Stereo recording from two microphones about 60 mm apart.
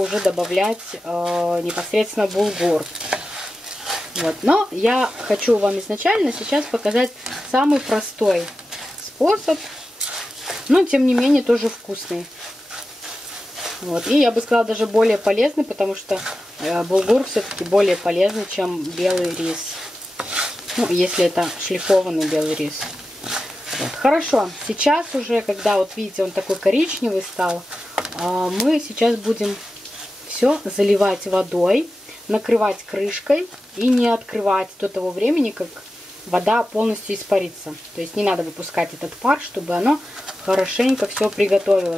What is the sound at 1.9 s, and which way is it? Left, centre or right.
Speech, centre.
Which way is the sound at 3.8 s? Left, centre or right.
Centre.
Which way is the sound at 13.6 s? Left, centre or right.
Centre.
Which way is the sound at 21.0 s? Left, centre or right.
Centre.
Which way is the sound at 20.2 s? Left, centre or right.
Centre.